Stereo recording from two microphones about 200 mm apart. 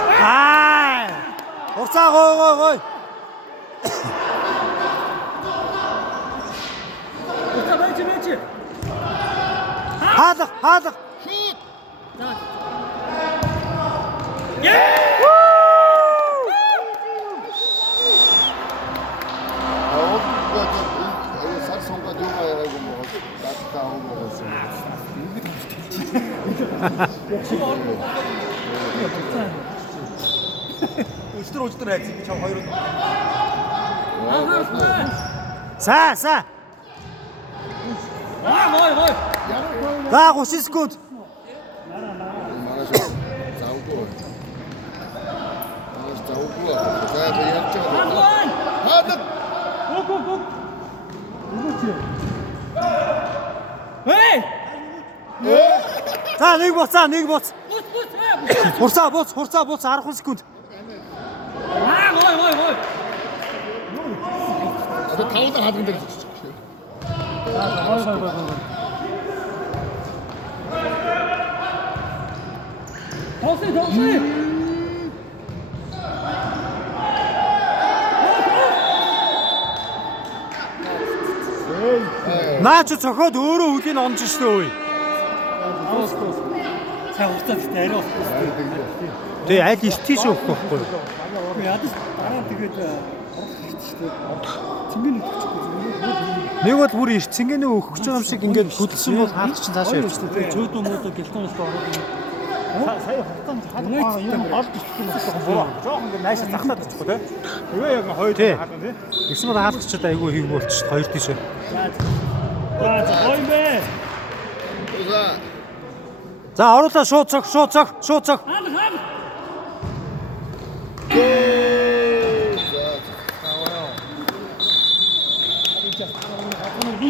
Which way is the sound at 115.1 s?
60° left (ahead or behind).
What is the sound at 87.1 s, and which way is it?
A woman's voice, 40° left (ahead or behind).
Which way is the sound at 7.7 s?
65° left (ahead or behind).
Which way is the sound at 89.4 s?
Centre (ahead or behind).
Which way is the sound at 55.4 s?
40° left (ahead or behind).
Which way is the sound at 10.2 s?
20° right (ahead or behind).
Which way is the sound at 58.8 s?
20° right (ahead or behind).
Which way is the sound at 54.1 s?
55° left (ahead or behind).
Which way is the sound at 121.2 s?
40° left (ahead or behind).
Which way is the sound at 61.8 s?
55° left (ahead or behind).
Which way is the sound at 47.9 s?
55° left (ahead or behind).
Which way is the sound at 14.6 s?
65° left (ahead or behind).